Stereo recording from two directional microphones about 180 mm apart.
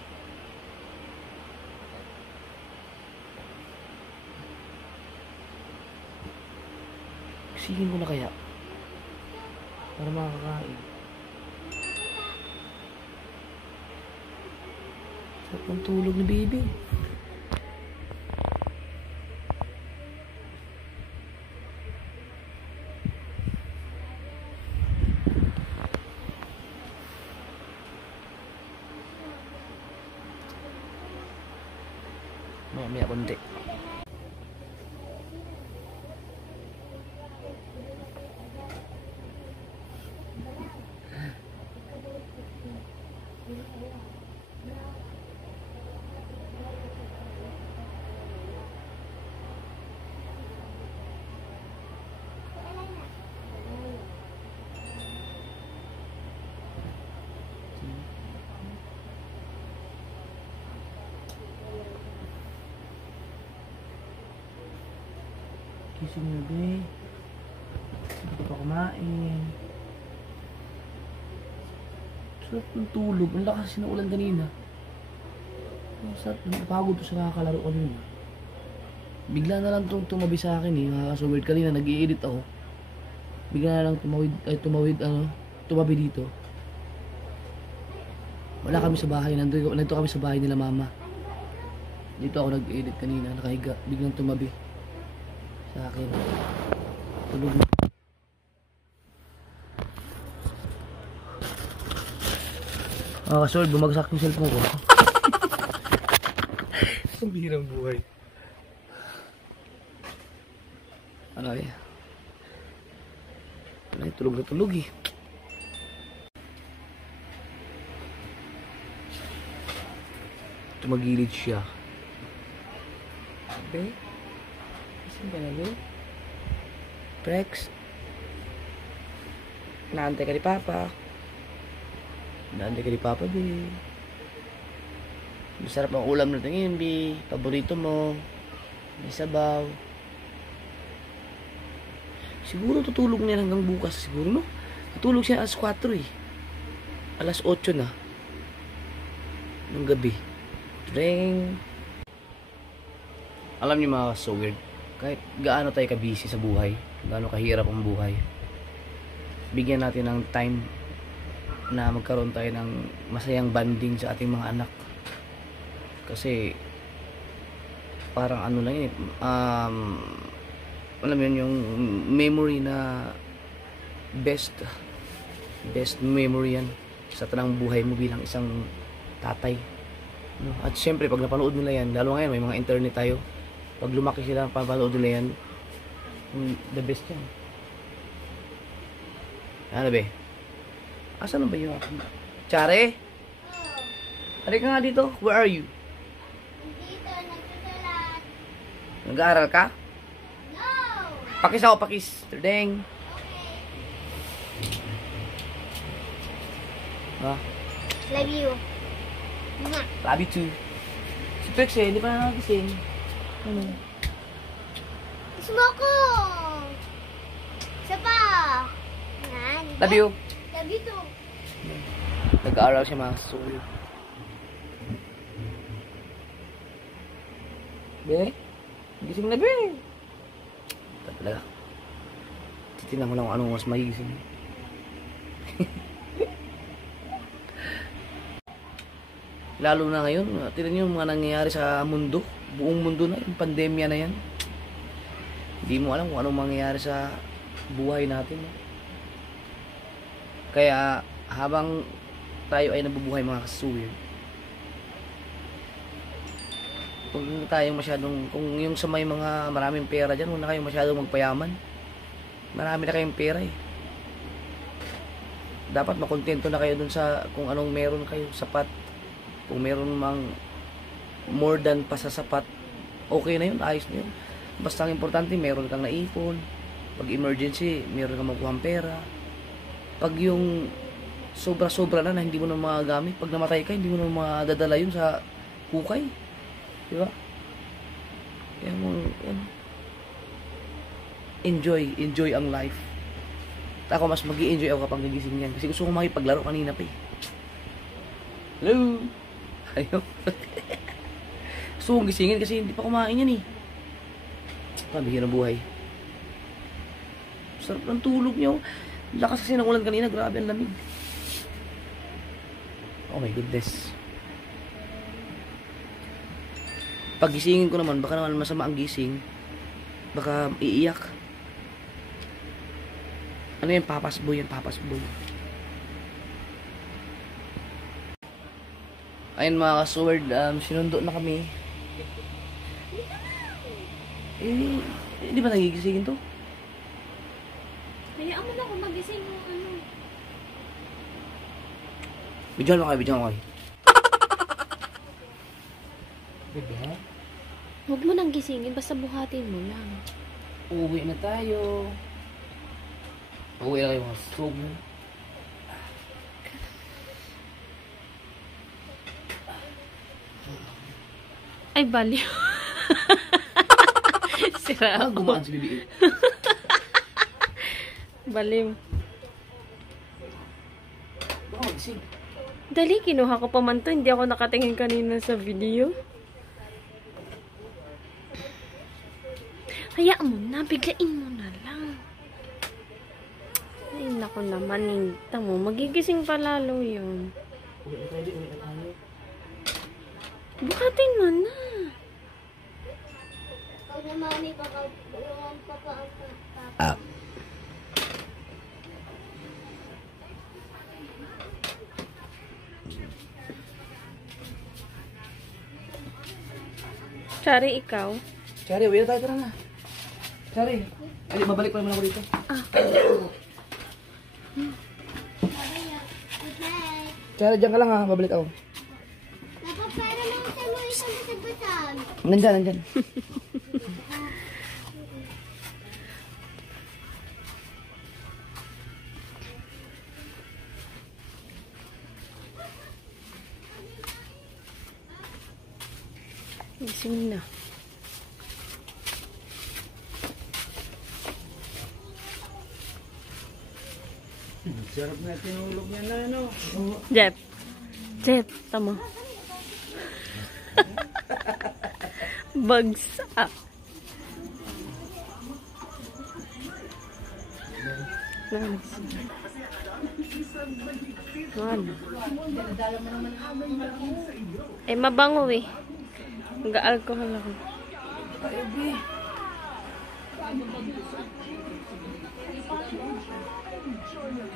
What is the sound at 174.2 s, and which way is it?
Speech, centre (ahead or behind).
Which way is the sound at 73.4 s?
5° right (ahead or behind).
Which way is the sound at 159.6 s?
5° right (ahead or behind).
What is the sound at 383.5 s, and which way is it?
Speech, 5° left (ahead or behind).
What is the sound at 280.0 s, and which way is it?
Speech, centre (ahead or behind).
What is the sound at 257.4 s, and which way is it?
Speech, centre (ahead or behind).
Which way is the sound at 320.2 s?
Centre (ahead or behind).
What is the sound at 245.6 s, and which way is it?
Speech, centre (ahead or behind).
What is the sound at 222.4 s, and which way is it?
Speech, 10° left (ahead or behind).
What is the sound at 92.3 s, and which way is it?
Speech, 5° right (ahead or behind).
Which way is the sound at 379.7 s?
10° left (ahead or behind).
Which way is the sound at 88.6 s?
5° left (ahead or behind).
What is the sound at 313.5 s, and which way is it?
Speech, centre (ahead or behind).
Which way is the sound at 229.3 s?
10° left (ahead or behind).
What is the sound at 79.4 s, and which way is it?
Speech, centre (ahead or behind).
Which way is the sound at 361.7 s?
Centre (ahead or behind).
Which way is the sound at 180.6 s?
Centre (ahead or behind).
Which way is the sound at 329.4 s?
5° right (ahead or behind).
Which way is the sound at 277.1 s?
Centre (ahead or behind).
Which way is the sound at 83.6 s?
5° left (ahead or behind).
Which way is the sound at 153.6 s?
5° right (ahead or behind).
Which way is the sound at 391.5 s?
25° left (ahead or behind).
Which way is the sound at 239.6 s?
Centre (ahead or behind).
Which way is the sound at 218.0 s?
5° right (ahead or behind).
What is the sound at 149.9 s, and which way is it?
Speech, centre (ahead or behind).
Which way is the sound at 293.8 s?
Centre (ahead or behind).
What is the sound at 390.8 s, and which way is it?
Speech, 10° left (ahead or behind).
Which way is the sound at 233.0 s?
Centre (ahead or behind).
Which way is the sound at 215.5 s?
25° left (ahead or behind).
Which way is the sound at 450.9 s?
5° left (ahead or behind).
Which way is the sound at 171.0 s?
Centre (ahead or behind).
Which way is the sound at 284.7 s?
Centre (ahead or behind).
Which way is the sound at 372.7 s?
5° left (ahead or behind).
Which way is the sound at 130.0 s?
Centre (ahead or behind).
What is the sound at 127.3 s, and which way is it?
Speech, centre (ahead or behind).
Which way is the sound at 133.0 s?
Centre (ahead or behind).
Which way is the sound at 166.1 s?
Centre (ahead or behind).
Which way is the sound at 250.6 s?
Centre (ahead or behind).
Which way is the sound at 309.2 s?
5° left (ahead or behind).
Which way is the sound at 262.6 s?
Centre (ahead or behind).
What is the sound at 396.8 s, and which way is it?
Speech, 5° left (ahead or behind).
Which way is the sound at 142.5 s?
Centre (ahead or behind).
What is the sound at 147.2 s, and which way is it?
Speech, centre (ahead or behind).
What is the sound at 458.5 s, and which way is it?
Speech, 10° left (ahead or behind).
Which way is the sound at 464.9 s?
5° left (ahead or behind).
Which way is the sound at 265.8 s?
Centre (ahead or behind).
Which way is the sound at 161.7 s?
Centre (ahead or behind).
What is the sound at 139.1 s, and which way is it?
Speech, centre (ahead or behind).